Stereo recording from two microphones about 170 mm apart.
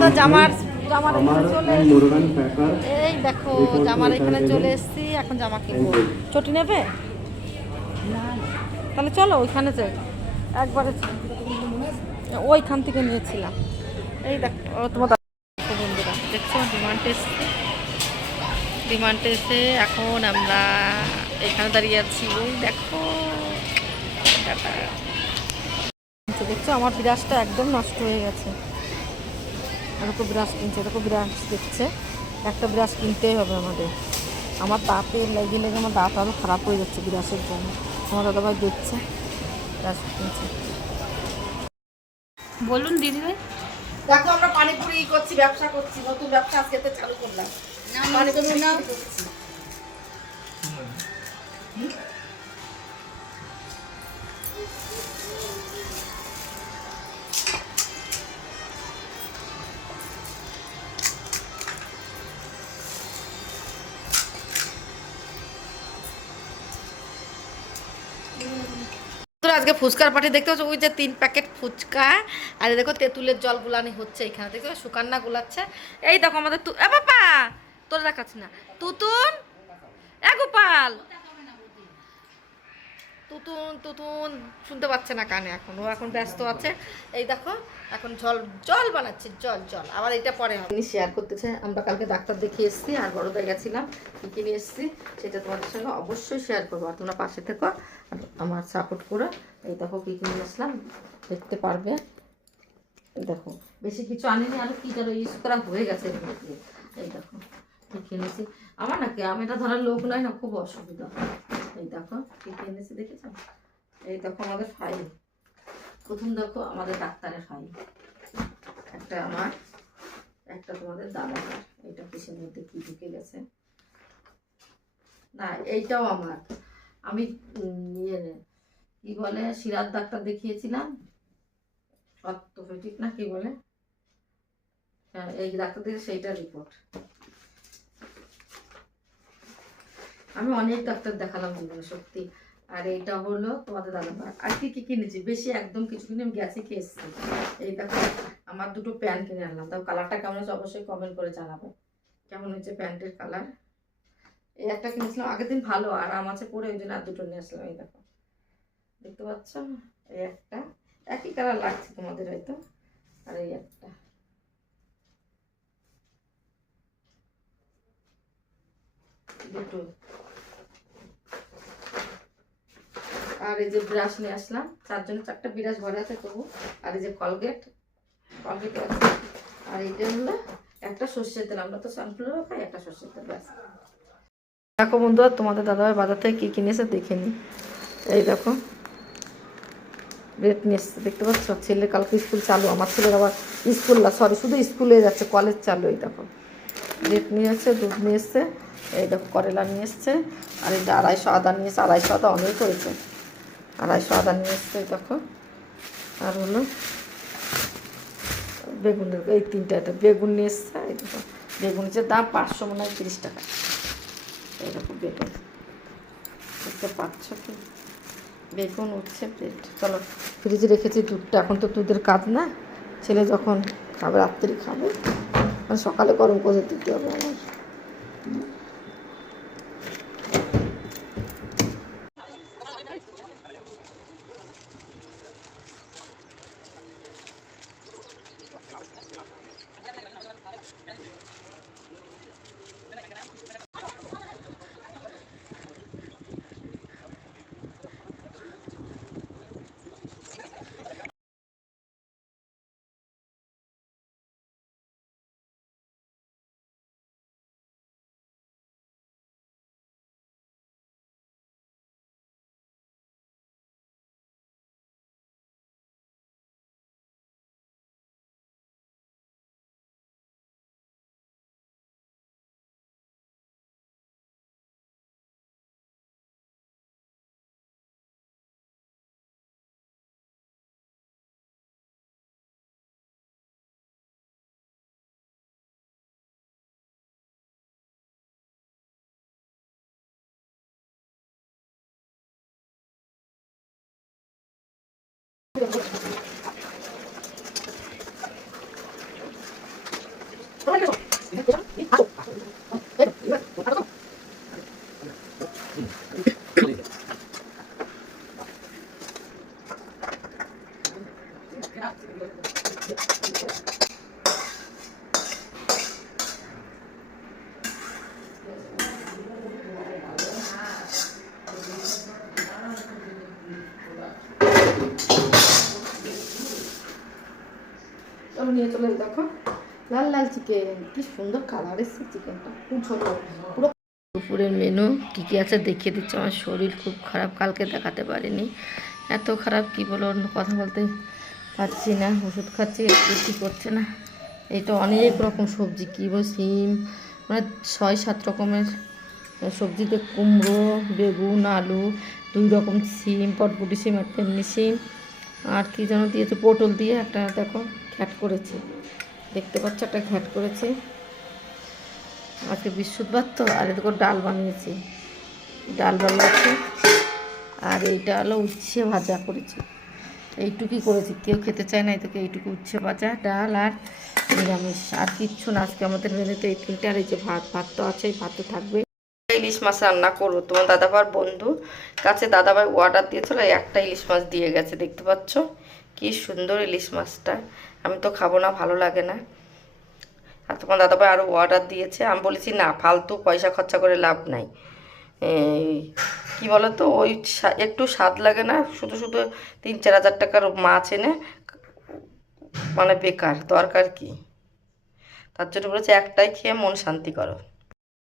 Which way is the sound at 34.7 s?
15° right (ahead or behind).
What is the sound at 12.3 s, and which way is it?
Speech, 30° right (ahead or behind).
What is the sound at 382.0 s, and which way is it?
A woman's voice, 10° right (ahead or behind).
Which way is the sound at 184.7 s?
Centre (ahead or behind).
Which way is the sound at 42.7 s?
5° left (ahead or behind).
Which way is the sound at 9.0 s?
45° right (ahead or behind).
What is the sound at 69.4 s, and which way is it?
Speech, centre (ahead or behind).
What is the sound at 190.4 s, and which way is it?
Speech, 5° left (ahead or behind).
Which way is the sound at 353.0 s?
5° right (ahead or behind).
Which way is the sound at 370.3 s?
10° right (ahead or behind).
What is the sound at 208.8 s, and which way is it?
Speech, centre (ahead or behind).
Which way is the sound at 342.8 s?
55° left (ahead or behind).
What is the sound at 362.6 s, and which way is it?
A woman's voice, 5° right (ahead or behind).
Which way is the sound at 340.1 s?
10° right (ahead or behind).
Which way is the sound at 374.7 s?
10° right (ahead or behind).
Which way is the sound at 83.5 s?
5° right (ahead or behind).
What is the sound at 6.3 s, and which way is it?
Speech, 35° right (ahead or behind).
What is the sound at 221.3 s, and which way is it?
A woman's voice, 15° left (ahead or behind).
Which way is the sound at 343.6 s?
10° right (ahead or behind).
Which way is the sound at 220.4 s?
20° left (ahead or behind).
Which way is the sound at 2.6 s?
Centre (ahead or behind).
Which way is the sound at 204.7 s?
10° left (ahead or behind).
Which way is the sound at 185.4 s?
5° left (ahead or behind).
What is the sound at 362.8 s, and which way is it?
A woman's voice, 5° right (ahead or behind).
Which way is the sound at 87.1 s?
5° left (ahead or behind).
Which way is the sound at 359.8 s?
10° right (ahead or behind).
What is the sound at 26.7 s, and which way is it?
Speech, 5° right (ahead or behind).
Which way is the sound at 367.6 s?
5° right (ahead or behind).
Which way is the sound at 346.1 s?
Centre (ahead or behind).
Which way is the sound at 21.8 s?
15° right (ahead or behind).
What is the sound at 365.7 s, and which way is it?
A woman's voice, 10° right (ahead or behind).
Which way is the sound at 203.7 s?
10° left (ahead or behind).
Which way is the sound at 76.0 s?
15° right (ahead or behind).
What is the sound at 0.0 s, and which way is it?
A woman's voice, 10° right (ahead or behind).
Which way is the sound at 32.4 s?
15° right (ahead or behind).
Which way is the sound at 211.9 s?
Centre (ahead or behind).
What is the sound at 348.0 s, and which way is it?
A woman's voice, 5° right (ahead or behind).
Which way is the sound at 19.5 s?
10° right (ahead or behind).